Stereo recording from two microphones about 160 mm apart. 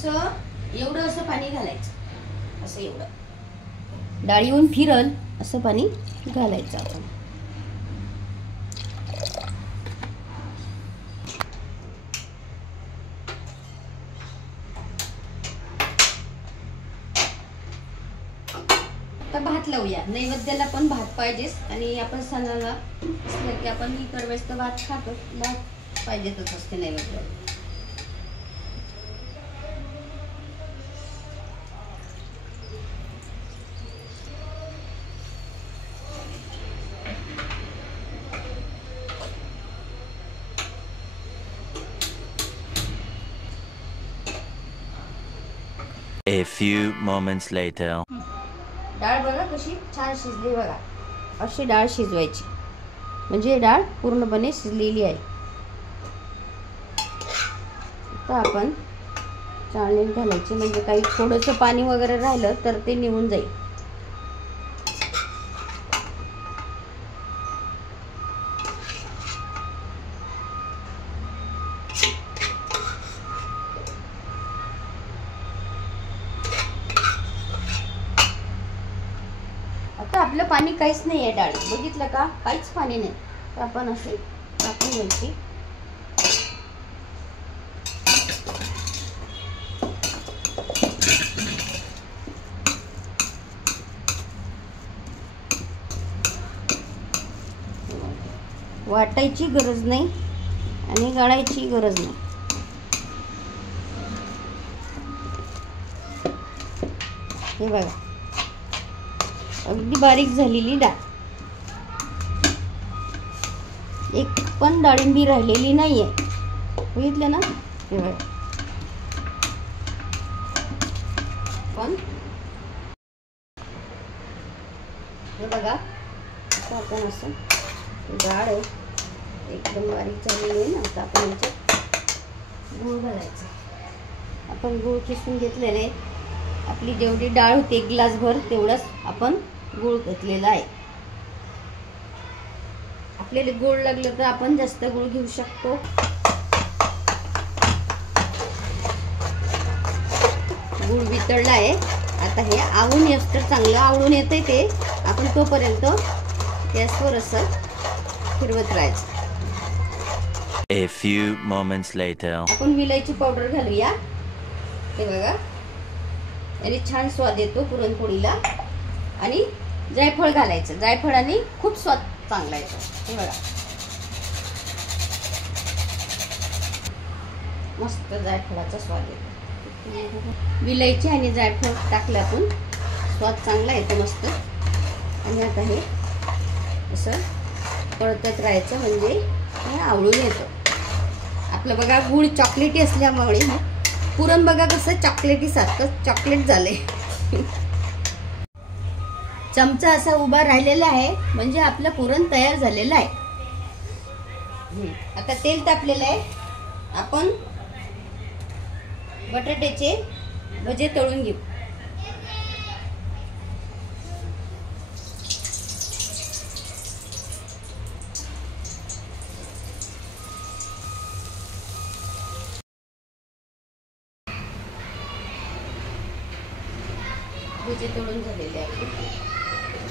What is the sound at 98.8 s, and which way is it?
A woman's voice, 35° right (ahead or behind).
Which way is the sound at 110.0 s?
45° right (ahead or behind).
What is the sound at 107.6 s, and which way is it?
A woman's voice, 40° right (ahead or behind).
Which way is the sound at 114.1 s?
40° right (ahead or behind).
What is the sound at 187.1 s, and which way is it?
A woman's voice, 70° right (ahead or behind).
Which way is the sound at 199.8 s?
45° right (ahead or behind).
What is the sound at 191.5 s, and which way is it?
A woman's voice, 65° right (ahead or behind).